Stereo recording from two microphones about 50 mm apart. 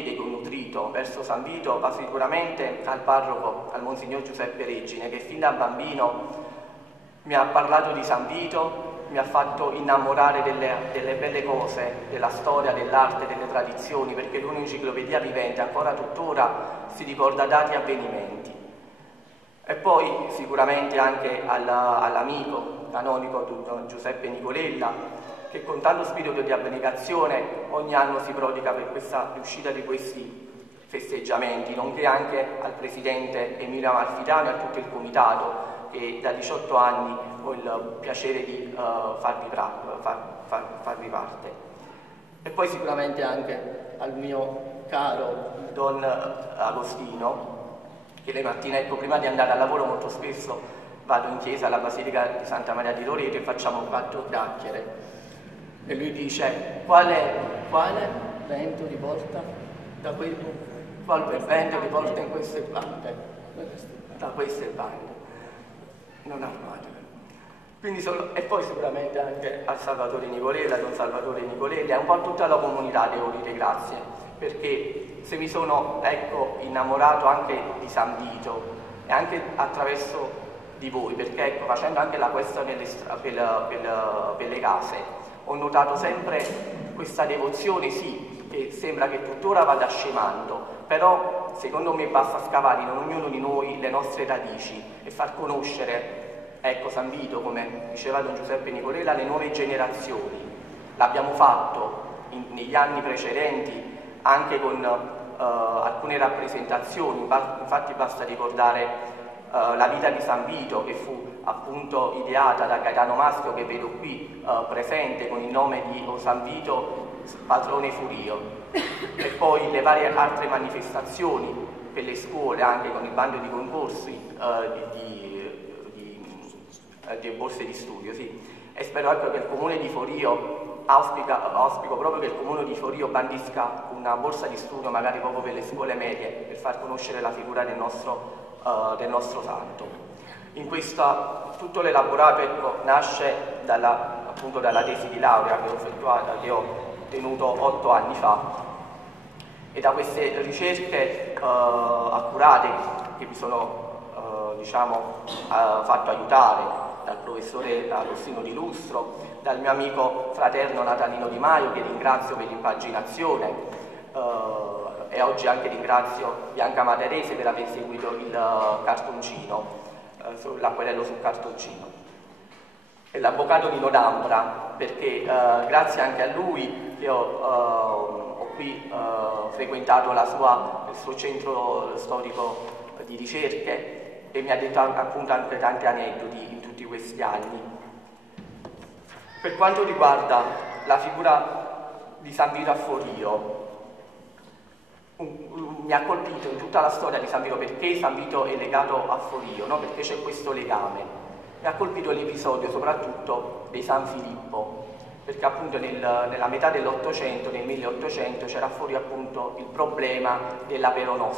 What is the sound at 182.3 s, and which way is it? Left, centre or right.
A man's voice, right.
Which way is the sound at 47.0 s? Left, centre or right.
Right.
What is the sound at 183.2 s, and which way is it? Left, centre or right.
A man's voice, right.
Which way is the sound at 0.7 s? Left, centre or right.
Right.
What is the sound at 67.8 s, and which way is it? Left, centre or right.
A man's voice, right.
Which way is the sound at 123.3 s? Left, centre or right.
Right.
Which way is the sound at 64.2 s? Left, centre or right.
Right.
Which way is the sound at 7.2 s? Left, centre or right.
Right.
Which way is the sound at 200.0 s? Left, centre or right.
Right.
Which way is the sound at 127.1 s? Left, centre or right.
Right.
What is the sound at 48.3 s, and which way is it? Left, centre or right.
A man's voice, right.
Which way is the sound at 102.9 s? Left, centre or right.
Right.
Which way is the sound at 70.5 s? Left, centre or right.
Right.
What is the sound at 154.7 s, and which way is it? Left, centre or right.
A man's voice, right.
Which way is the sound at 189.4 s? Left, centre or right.
Right.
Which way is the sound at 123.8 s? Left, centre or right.
Right.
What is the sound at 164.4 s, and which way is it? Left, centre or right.
A man's voice, right.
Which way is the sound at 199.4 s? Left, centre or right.
Right.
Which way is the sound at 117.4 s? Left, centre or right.
Right.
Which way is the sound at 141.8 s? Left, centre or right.
Right.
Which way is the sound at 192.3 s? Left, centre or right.
Right.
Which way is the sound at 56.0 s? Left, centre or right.
Right.